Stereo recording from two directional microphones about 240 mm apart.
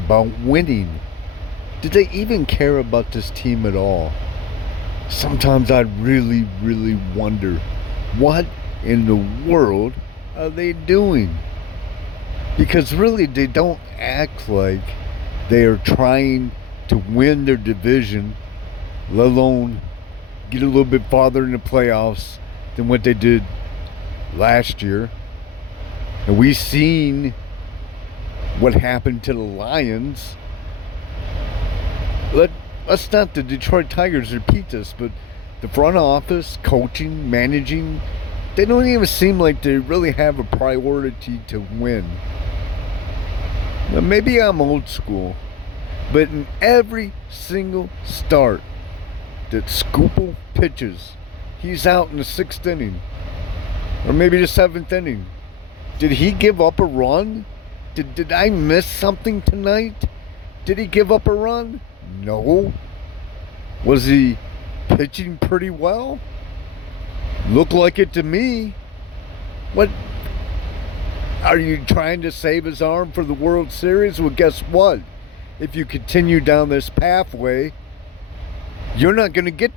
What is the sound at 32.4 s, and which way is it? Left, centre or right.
Speech, left.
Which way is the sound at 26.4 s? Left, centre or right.
Left.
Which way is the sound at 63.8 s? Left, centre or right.
Left.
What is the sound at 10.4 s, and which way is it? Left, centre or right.
A man's voice, left.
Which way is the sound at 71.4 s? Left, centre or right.
Left.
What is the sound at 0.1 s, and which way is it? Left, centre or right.
A man's voice, left.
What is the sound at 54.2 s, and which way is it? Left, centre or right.
Speech, left.